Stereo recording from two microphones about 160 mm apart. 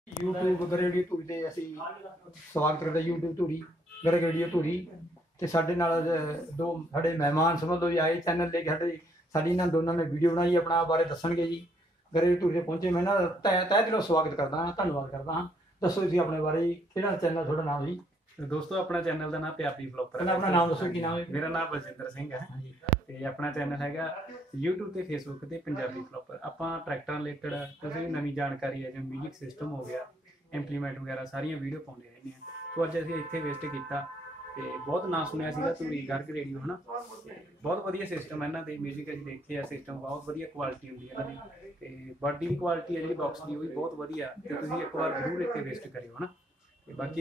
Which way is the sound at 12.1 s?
25° left (ahead or behind).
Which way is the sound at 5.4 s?
20° left (ahead or behind).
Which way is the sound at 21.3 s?
5° left (ahead or behind).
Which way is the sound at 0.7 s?
15° left (ahead or behind).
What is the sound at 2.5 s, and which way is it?
Speech, 15° left (ahead or behind).